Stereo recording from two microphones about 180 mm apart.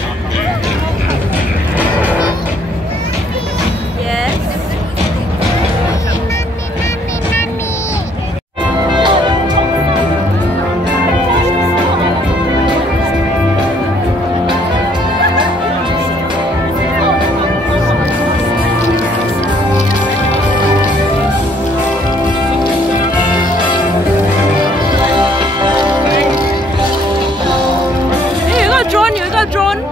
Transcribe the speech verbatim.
drone, you got drone.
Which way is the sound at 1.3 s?
10° right (ahead or behind).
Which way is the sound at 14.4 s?
25° right (ahead or behind).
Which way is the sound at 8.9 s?
25° right (ahead or behind).